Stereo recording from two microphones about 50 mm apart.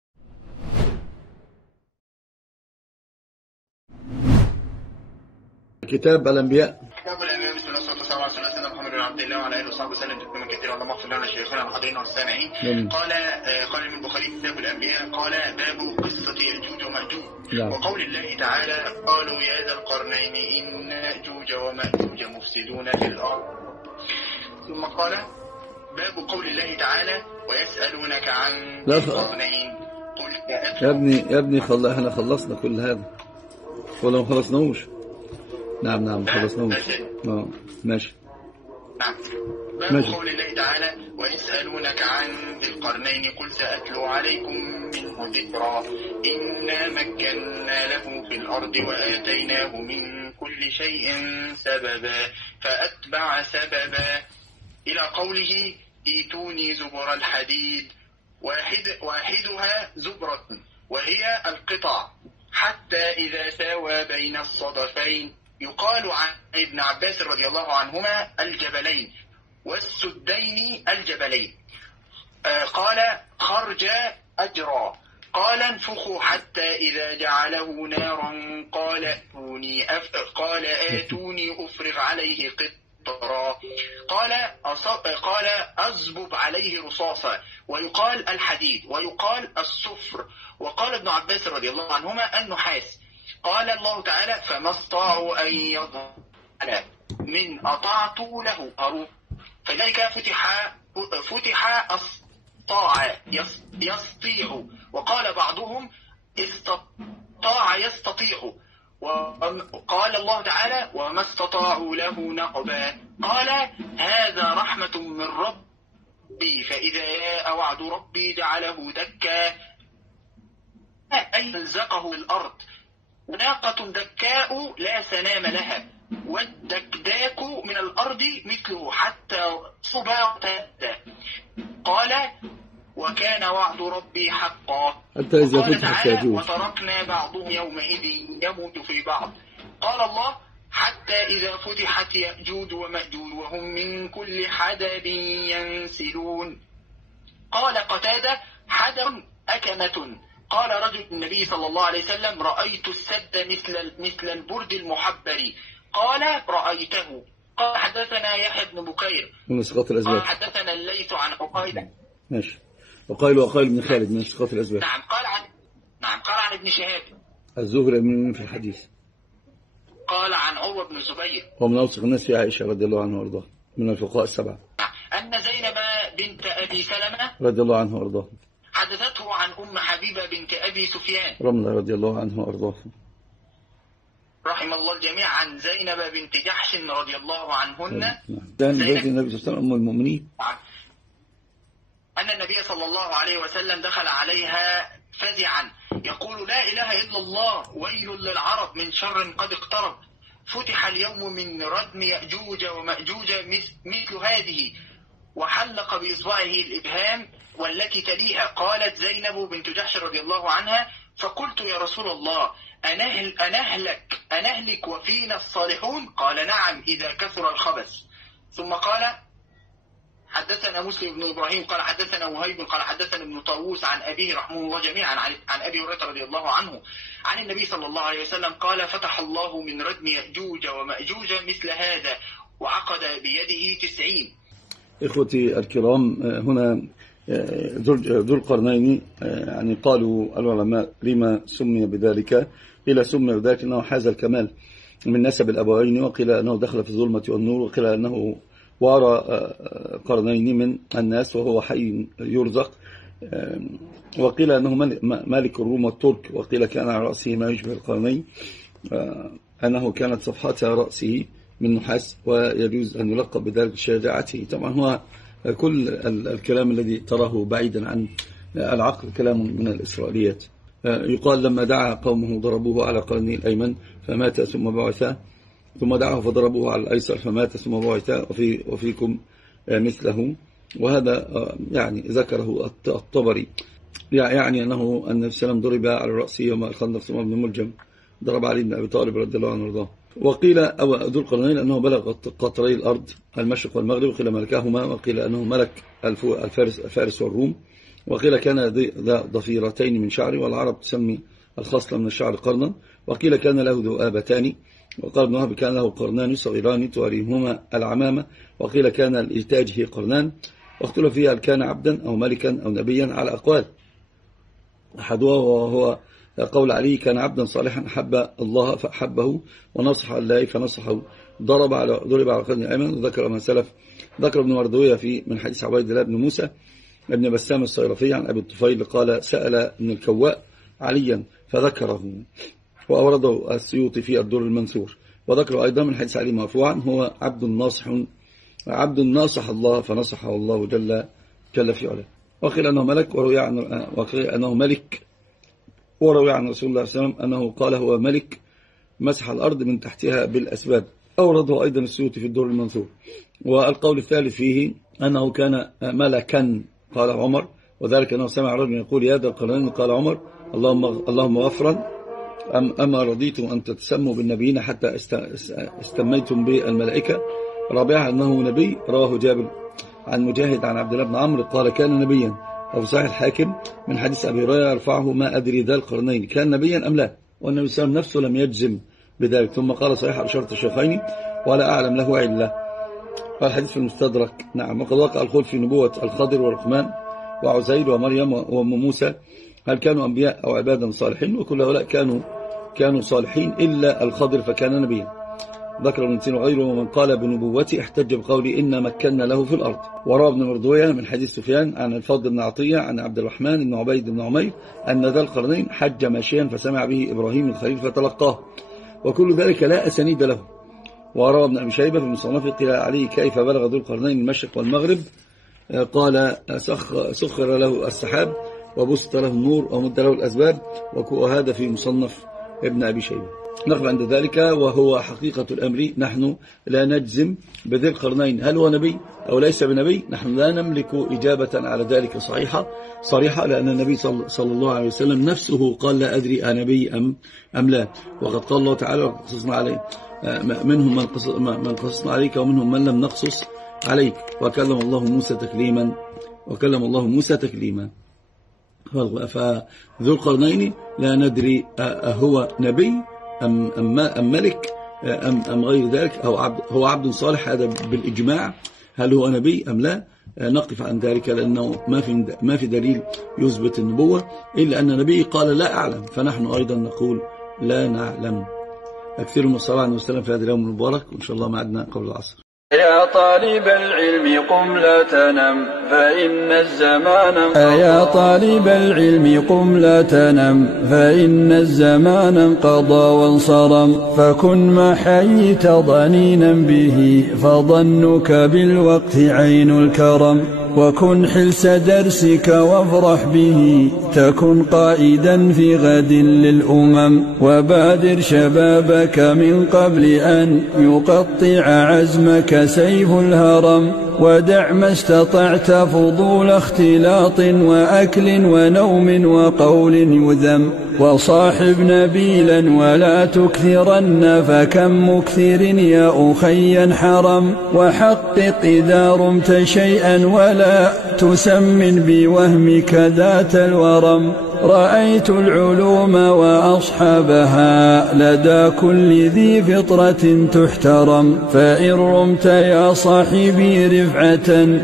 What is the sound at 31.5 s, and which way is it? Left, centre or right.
A man's voice, left.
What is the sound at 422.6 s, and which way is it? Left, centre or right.
A man's voice, centre.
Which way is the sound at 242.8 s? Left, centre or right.
Left.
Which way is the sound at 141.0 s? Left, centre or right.
Left.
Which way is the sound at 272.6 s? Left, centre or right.
Left.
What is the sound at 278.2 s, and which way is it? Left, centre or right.
Speech, left.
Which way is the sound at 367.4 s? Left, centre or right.
Left.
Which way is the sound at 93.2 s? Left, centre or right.
Left.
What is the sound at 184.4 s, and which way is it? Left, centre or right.
A man's voice, left.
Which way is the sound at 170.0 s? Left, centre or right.
Left.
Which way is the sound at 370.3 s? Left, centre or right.
Left.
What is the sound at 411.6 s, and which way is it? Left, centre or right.
A man's voice, left.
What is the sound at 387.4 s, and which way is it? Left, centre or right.
A man's voice, left.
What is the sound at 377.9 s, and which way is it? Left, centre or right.
A man's voice, left.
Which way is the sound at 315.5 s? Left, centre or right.
Left.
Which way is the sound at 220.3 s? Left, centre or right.
Left.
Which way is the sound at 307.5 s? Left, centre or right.
Left.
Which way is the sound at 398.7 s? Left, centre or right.
Centre.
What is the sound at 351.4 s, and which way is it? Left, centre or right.
A man's voice, left.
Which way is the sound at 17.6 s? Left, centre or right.
Left.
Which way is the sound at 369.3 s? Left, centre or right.
Centre.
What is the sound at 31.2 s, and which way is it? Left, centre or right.
Speech, left.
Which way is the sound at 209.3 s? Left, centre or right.
Left.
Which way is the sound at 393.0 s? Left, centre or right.
Left.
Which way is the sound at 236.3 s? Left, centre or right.
Left.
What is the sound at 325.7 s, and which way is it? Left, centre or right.
A man's voice, left.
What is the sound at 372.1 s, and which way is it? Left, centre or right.
A man's voice, left.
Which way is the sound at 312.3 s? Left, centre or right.
Left.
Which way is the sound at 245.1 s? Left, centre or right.
Left.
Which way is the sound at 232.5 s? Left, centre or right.
Left.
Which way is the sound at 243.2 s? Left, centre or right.
Centre.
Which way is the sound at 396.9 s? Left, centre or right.
Left.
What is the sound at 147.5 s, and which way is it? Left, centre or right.
A man's voice, left.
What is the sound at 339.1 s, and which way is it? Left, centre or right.
A man's voice, left.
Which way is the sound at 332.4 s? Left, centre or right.
Left.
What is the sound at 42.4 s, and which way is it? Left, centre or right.
A man's voice, left.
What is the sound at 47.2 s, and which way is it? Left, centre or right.
A man's voice, left.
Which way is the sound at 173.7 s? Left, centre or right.
Left.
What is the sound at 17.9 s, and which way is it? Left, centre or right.
A man's voice, left.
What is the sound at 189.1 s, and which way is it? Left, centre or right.
A man's voice, centre.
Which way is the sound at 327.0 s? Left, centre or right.
Left.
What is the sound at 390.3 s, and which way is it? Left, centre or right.
A man's voice, left.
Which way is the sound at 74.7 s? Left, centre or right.
Left.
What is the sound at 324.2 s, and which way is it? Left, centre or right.
A man's voice, left.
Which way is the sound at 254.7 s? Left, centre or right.
Left.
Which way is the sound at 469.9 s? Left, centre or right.
Left.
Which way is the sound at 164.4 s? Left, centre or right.
Left.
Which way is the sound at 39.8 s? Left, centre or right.
Left.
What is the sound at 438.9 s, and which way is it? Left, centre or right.
Speech, centre.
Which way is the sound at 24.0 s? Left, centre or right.
Left.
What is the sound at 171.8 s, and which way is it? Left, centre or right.
A man's voice, left.